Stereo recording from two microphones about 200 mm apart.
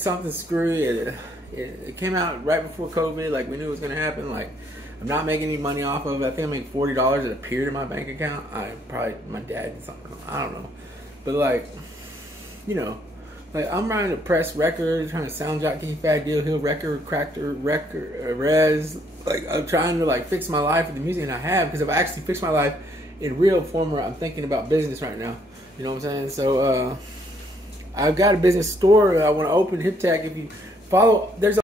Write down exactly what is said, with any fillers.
Something screwy. It, it, it came out right before COVID. Like, we knew it was going to happen. Like, I'm not making any money off of it. I think I make forty dollars. It appeared in my bank account. I probably, my dad did something. I don't know. But, like, you know, like, I'm trying to press records, trying to sound jock King Fat Deal Hill record, cracker, record, uh, res. Like, I'm trying to, like, fix my life with the music, and I have, because if I actually fix my life in real form, where I'm thinking about business right now. You know what I'm saying? So, uh, I've got a business store that I want to open, Hip Tech. If you follow, there's a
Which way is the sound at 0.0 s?
10° right (ahead or behind).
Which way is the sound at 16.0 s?
15° right (ahead or behind).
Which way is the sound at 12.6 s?
15° right (ahead or behind).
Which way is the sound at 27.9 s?
15° right (ahead or behind).